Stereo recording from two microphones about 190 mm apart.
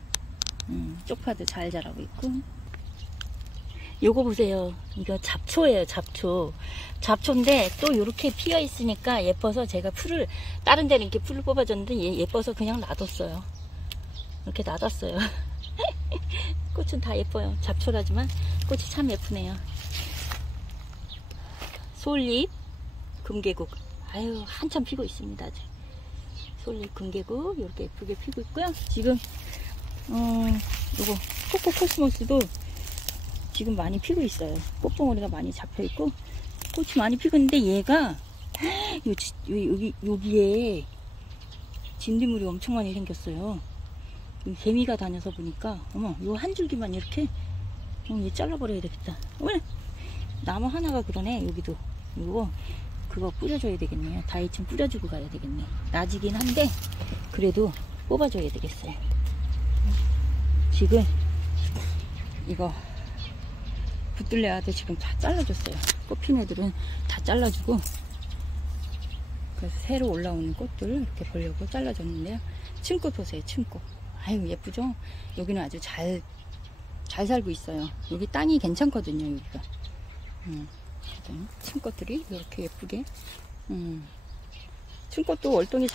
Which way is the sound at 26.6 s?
5° right (ahead or behind).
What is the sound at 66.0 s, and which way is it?
Speech, 15° right (ahead or behind).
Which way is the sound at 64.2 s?
Centre (ahead or behind).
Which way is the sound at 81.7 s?
Centre (ahead or behind).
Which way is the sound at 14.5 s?
Centre (ahead or behind).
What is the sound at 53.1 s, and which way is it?
Speech, 10° right (ahead or behind).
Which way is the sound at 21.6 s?
Centre (ahead or behind).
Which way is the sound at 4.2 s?
5° right (ahead or behind).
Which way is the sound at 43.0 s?
Centre (ahead or behind).